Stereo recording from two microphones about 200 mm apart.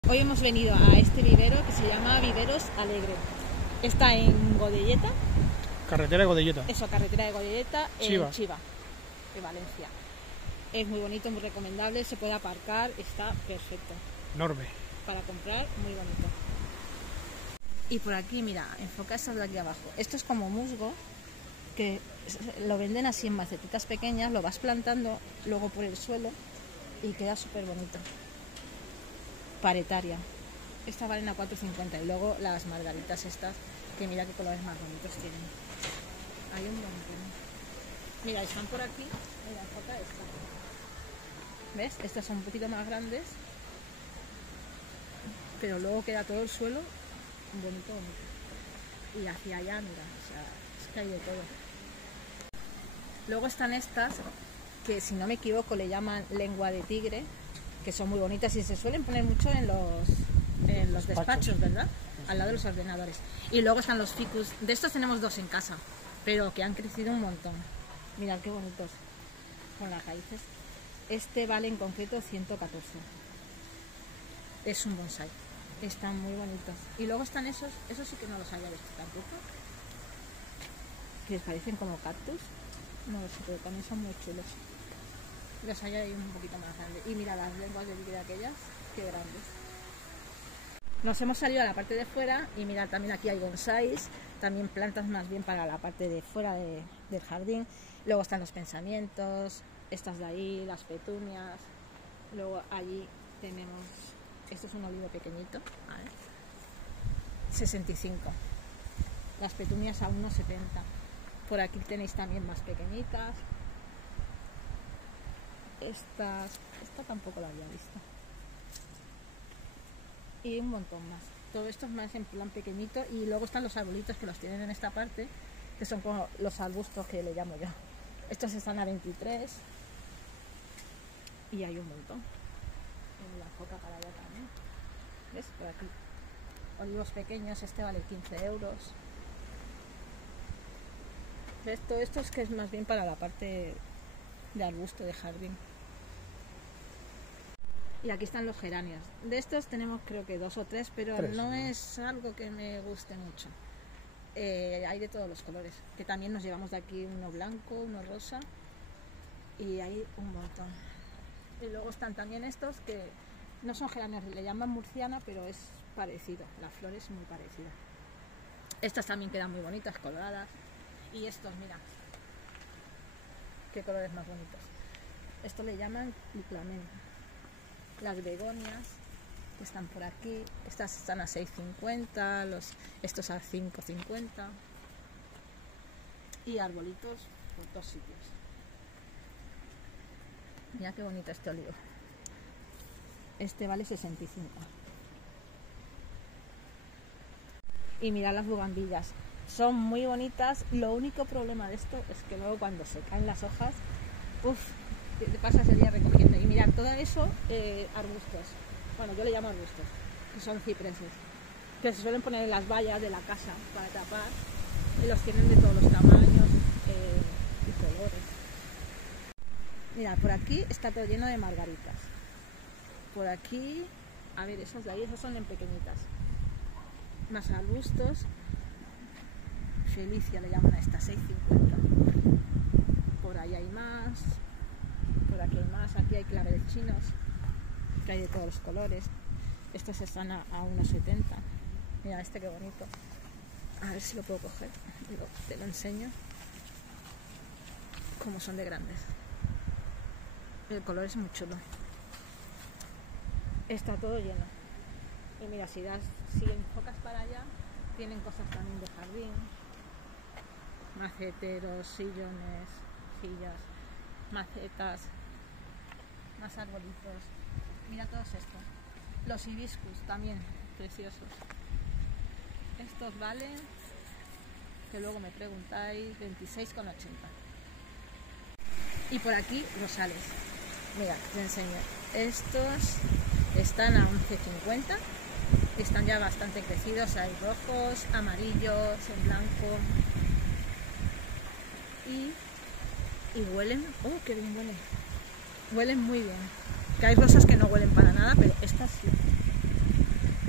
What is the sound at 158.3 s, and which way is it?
Speech, 65° left (ahead or behind).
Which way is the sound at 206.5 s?
55° left (ahead or behind).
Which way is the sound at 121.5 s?
60° left (ahead or behind).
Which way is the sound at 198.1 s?
35° left (ahead or behind).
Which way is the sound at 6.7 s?
25° left (ahead or behind).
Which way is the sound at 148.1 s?
40° left (ahead or behind).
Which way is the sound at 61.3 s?
60° left (ahead or behind).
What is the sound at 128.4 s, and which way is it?
A woman's voice, 50° left (ahead or behind).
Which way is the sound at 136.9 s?
60° right (ahead or behind).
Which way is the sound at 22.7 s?
35° left (ahead or behind).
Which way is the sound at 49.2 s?
55° left (ahead or behind).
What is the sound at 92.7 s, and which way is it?
Speech, 70° left (ahead or behind).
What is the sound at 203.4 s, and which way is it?
Speech, 50° left (ahead or behind).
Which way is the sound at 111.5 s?
60° left (ahead or behind).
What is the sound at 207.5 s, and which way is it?
Speech, 30° left (ahead or behind).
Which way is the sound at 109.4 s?
50° left (ahead or behind).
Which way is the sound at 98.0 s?
50° left (ahead or behind).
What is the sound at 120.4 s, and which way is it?
Speech, 35° left (ahead or behind).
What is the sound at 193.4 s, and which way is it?
Speech, 50° left (ahead or behind).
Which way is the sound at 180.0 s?
50° left (ahead or behind).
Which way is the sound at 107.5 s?
60° left (ahead or behind).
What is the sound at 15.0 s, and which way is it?
Speech, 35° left (ahead or behind).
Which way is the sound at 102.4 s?
30° left (ahead or behind).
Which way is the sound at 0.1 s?
40° left (ahead or behind).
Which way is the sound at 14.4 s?
5° right (ahead or behind).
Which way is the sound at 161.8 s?
60° left (ahead or behind).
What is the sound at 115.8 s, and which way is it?
Speech, 35° left (ahead or behind).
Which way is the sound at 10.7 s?
35° left (ahead or behind).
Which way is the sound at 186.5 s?
70° left (ahead or behind).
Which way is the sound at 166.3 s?
50° left (ahead or behind).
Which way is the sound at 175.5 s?
65° left (ahead or behind).